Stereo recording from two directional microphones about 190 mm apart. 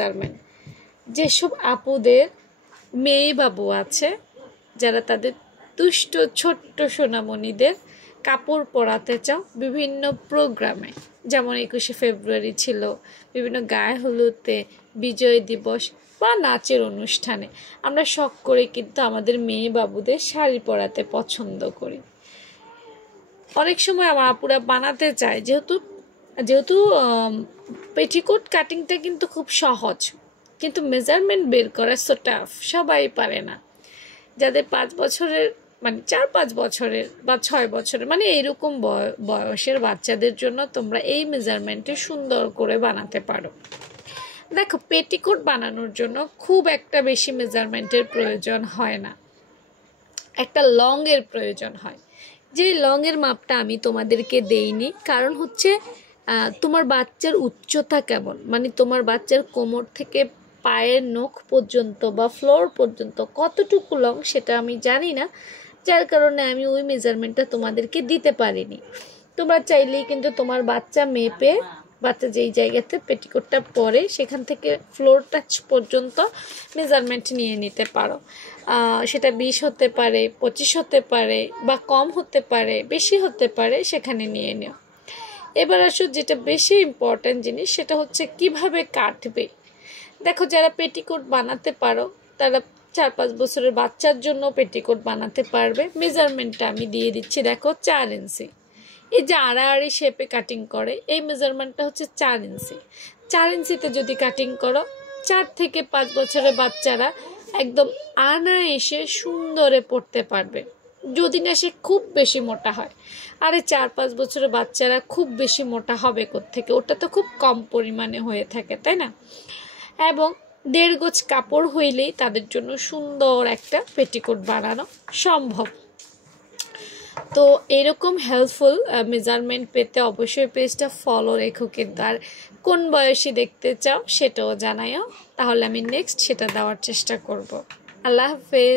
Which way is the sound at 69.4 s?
40° left (ahead or behind).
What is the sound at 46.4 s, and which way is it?
Speech, 40° left (ahead or behind).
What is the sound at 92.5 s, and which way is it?
Speech, 35° left (ahead or behind).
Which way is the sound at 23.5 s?
40° left (ahead or behind).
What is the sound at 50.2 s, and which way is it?
Speech, 40° left (ahead or behind).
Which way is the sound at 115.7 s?
30° left (ahead or behind).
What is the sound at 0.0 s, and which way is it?
A woman's voice, 35° left (ahead or behind).